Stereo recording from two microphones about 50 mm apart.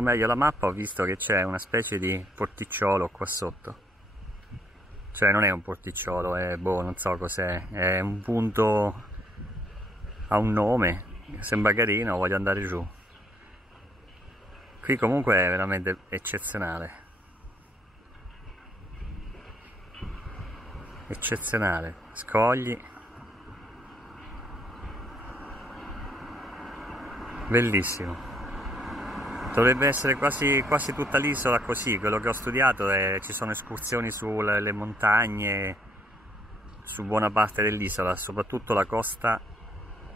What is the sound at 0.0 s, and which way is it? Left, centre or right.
Speech, right.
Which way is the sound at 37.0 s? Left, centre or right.
Right.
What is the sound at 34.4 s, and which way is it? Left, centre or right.
Speech, right.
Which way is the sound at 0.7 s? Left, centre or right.
Right.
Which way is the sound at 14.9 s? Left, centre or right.
Right.